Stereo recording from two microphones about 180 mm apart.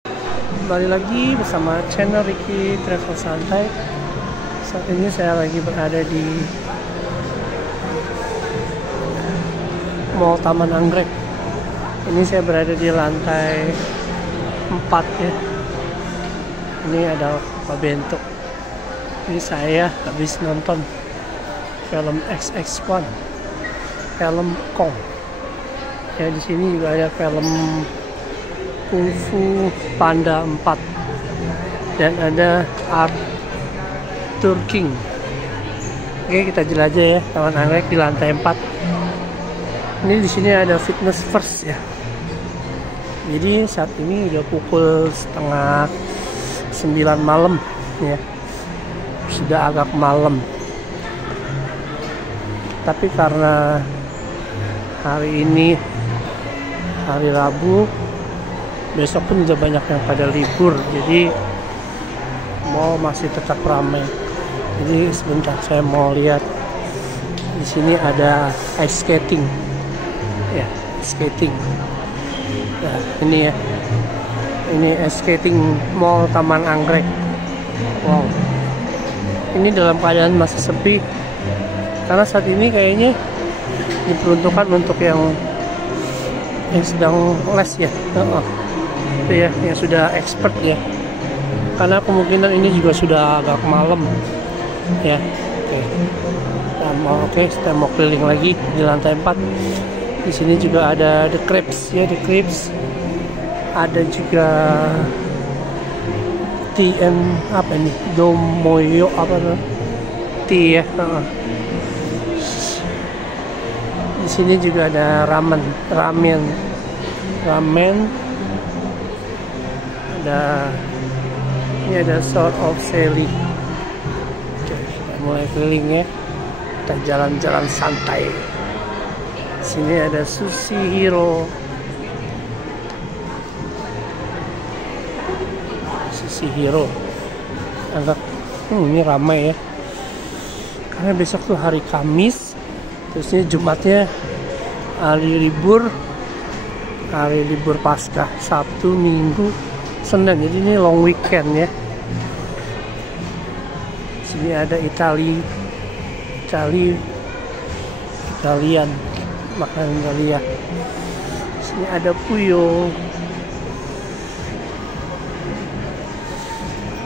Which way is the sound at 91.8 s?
25° right (ahead or behind).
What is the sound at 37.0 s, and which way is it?
Speech, 25° right (ahead or behind).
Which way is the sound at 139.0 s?
35° right (ahead or behind).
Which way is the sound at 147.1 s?
15° right (ahead or behind).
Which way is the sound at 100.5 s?
25° right (ahead or behind).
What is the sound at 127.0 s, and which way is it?
Speech, 15° right (ahead or behind).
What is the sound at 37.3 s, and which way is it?
Speech, 10° right (ahead or behind).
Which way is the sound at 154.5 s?
15° right (ahead or behind).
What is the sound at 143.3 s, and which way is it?
Speech, 20° right (ahead or behind).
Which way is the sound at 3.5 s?
20° right (ahead or behind).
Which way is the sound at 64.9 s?
25° right (ahead or behind).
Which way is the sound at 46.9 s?
15° right (ahead or behind).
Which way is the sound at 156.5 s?
15° right (ahead or behind).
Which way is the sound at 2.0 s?
5° right (ahead or behind).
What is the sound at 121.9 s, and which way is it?
Speech, 10° right (ahead or behind).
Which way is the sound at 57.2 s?
20° right (ahead or behind).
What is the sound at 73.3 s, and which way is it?
Speech, 25° right (ahead or behind).